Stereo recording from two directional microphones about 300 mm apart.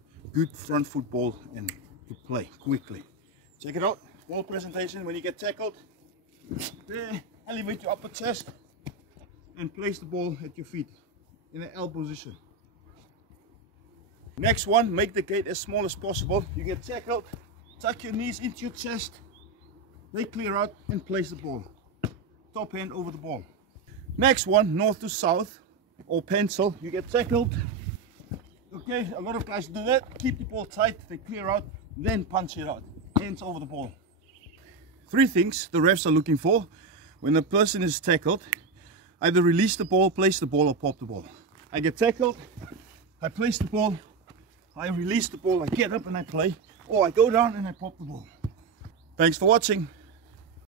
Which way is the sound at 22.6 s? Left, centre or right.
Centre.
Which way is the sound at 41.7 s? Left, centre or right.
Right.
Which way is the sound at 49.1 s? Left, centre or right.
Right.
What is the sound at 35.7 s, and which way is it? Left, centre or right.
Speech, right.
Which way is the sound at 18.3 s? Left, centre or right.
Right.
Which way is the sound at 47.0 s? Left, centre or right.
Centre.